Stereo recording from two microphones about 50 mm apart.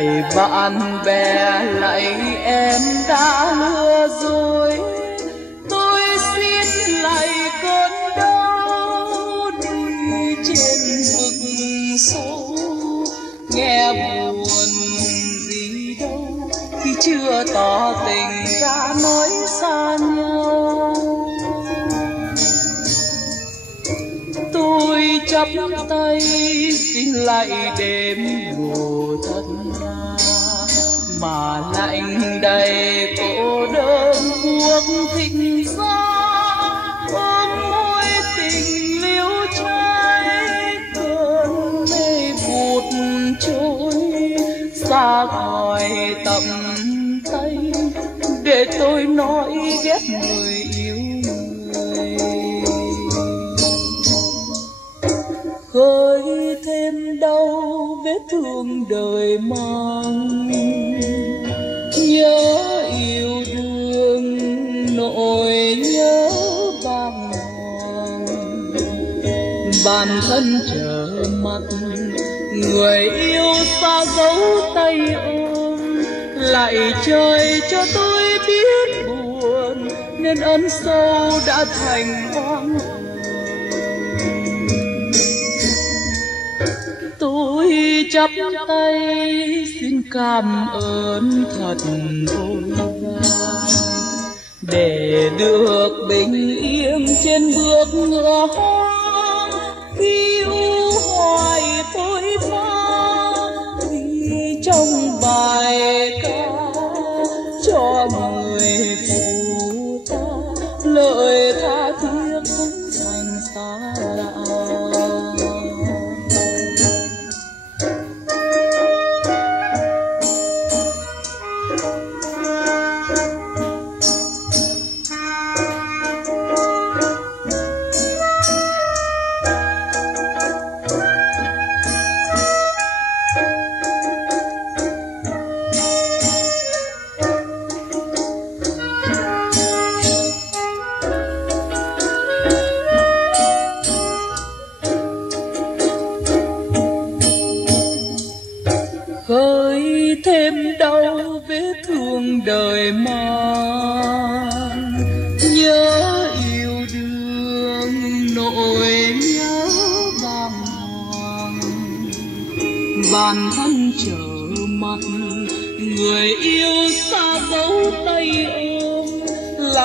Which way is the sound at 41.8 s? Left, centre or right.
Right.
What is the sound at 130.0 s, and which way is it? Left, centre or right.
Music, right.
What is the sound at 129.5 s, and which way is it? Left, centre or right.
Music, right.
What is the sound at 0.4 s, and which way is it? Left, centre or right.
Music, right.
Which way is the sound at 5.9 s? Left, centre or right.
Right.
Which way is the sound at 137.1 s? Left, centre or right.
Centre.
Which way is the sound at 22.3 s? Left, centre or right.
Right.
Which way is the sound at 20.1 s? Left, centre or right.
Right.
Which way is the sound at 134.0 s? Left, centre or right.
Centre.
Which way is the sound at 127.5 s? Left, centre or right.
Right.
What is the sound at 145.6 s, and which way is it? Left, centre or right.
Music, centre.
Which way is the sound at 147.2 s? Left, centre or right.
Right.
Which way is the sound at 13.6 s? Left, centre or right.
Centre.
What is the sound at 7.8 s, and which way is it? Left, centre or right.
Music, centre.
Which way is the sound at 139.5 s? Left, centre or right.
Centre.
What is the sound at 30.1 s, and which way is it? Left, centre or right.
Music, right.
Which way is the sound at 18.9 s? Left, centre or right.
Right.